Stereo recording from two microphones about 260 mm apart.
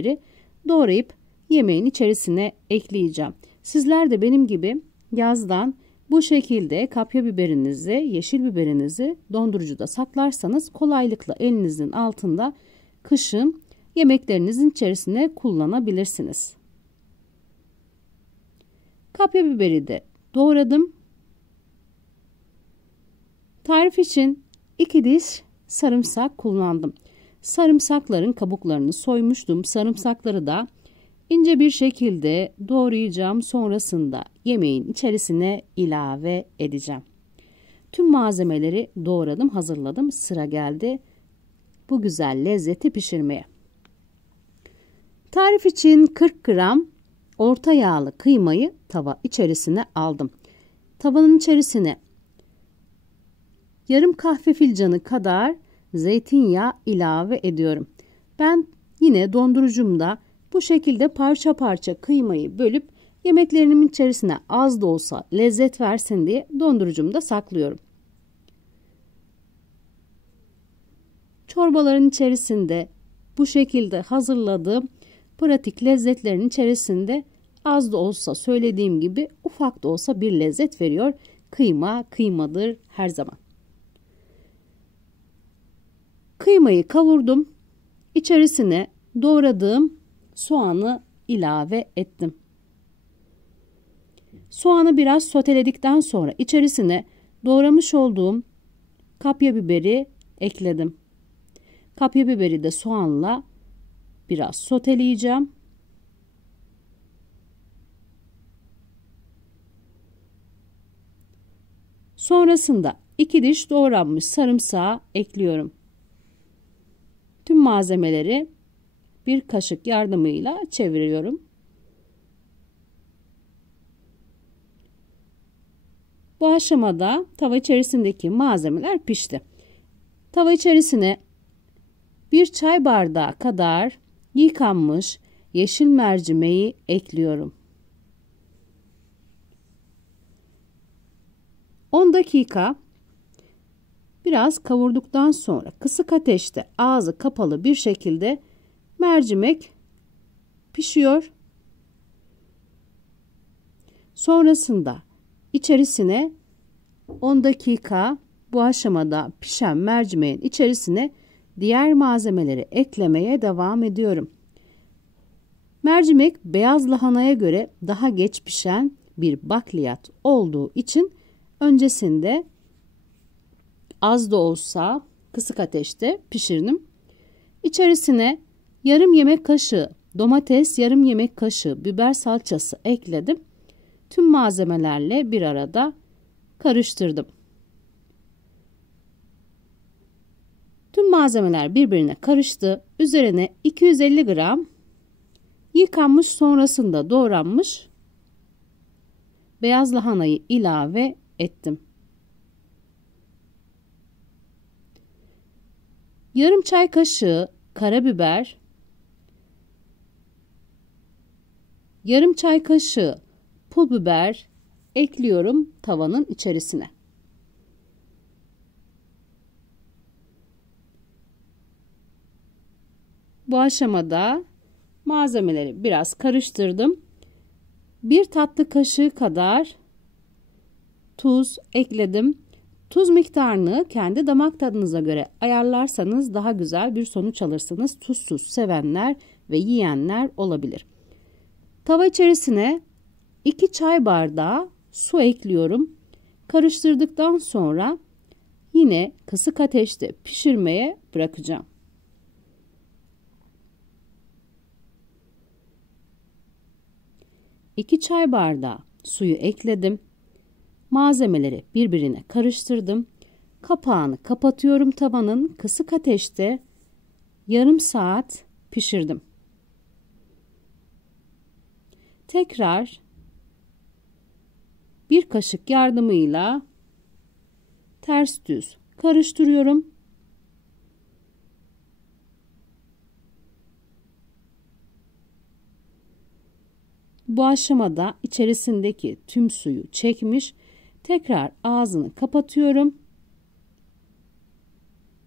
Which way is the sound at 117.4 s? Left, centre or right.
Centre.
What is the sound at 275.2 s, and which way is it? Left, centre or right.
Speech, centre.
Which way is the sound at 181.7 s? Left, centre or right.
Centre.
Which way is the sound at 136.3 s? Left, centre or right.
Centre.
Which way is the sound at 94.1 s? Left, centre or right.
Centre.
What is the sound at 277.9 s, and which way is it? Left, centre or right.
A woman's voice, right.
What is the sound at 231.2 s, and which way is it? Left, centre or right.
A woman's voice, centre.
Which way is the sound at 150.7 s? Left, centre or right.
Centre.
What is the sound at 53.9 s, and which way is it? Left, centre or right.
Speech, centre.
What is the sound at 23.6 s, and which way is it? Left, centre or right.
A woman's voice, centre.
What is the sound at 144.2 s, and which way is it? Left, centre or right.
Speech, centre.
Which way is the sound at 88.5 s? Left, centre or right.
Centre.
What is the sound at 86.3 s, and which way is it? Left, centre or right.
A woman's voice, centre.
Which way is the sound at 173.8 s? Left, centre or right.
Centre.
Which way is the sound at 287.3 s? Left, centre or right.
Centre.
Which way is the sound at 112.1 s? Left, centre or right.
Centre.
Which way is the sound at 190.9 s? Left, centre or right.
Centre.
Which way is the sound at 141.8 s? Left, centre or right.
Centre.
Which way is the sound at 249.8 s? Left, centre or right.
Centre.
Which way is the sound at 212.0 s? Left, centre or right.
Centre.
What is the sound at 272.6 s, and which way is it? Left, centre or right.
Speech, centre.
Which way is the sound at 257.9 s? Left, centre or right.
Centre.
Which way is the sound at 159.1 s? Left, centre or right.
Centre.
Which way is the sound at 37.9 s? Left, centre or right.
Centre.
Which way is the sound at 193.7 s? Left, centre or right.
Centre.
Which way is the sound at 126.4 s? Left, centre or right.
Centre.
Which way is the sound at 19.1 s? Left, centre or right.
Centre.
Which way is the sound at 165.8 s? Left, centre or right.
Centre.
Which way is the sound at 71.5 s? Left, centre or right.
Centre.